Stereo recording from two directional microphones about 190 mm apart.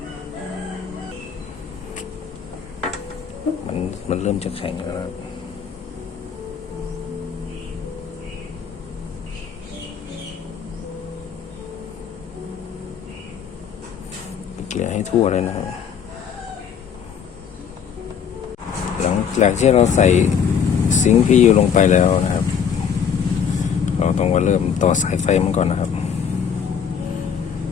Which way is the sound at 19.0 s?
40° left (ahead or behind).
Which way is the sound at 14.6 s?
40° left (ahead or behind).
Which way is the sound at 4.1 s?
35° left (ahead or behind).